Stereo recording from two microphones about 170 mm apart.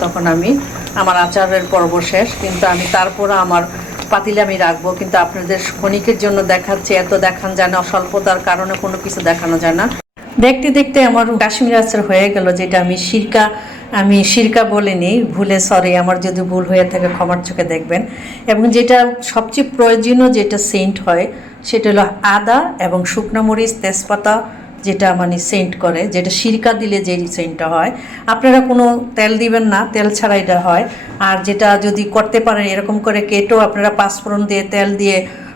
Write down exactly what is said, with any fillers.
তখন আমি আমার আচারের পর্ব শেষ, কিন্তু আমি তারপরে আমার পাতিলে আমি রাখবো, কিন্তু আপনাদের ক্ষণিকের জন্য দেখাচ্ছি, এত দেখান যায় না, স্বল্পতার কারণে কোনো কিছু দেখানো যায় না। দেখতে দেখতে আমার কাশ্মীরি আচার হয়ে গেল, যেটা আমি সিরকা আমি সিরকা বলিনি, ভুলে সরি, আমার যদি ভুল হয়ে থাকে ক্ষমার চোখে দেখবেন। এবং যেটা সবচেয়ে প্রয়োজনীয় যেটা সেন্ট হয় সেটা হলো আদা এবং শুকনো মরিচ, তেজপাতা, যেটা মানে সেন্ট করে, যেটা সিরকা দিলে যে সেন্টটা হয়। আপনারা কোনো তেল দিবেন না, তেল ছাড়া এটা হয়। আর যেটা যদি করতে পারেন এরকম করে কেটেও আপনারা পাঁচফোড়ন দিয়ে তেল দিয়ে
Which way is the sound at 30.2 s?
10° left (ahead or behind).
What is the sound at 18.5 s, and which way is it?
A woman's voice, 5° left (ahead or behind).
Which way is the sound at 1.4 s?
10° left (ahead or behind).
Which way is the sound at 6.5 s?
5° left (ahead or behind).